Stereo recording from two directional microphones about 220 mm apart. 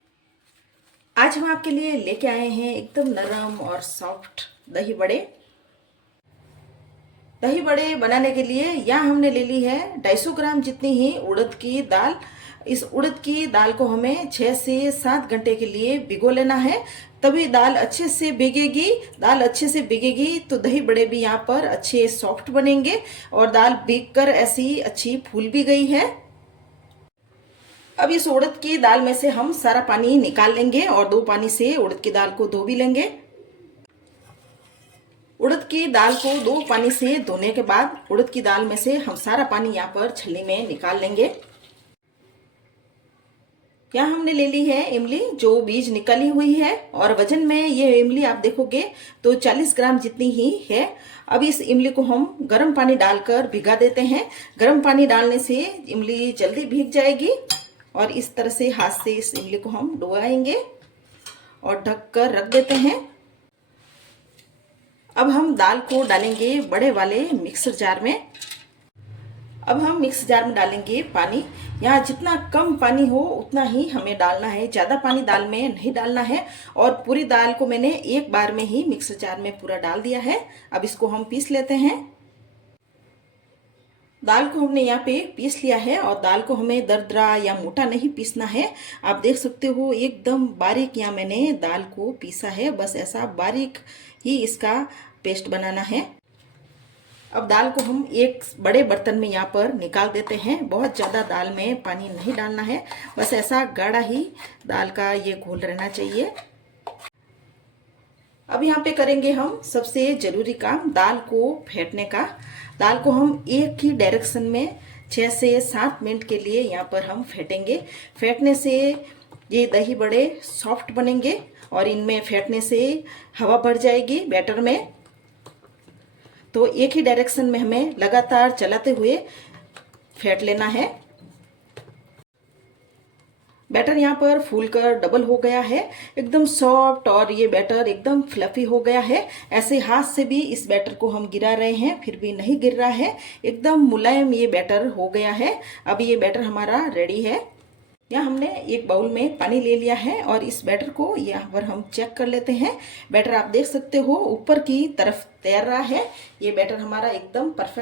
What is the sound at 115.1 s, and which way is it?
Speech, 45° right (ahead or behind).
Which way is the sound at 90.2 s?
45° right (ahead or behind).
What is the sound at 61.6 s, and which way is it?
Speech, 50° right (ahead or behind).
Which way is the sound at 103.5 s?
50° right (ahead or behind).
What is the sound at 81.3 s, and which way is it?
Speech, 45° right (ahead or behind).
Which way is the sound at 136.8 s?
45° right (ahead or behind).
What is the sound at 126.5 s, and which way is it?
Speech, 45° right (ahead or behind).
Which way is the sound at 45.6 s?
50° right (ahead or behind).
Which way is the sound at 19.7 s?
50° right (ahead or behind).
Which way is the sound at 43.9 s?
50° right (ahead or behind).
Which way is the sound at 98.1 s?
50° right (ahead or behind).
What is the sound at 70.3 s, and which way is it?
Speech, 50° right (ahead or behind).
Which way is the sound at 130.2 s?
45° right (ahead or behind).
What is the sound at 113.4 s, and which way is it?
Speech, 45° right (ahead or behind).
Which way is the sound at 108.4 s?
45° right (ahead or behind).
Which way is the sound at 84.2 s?
50° right (ahead or behind).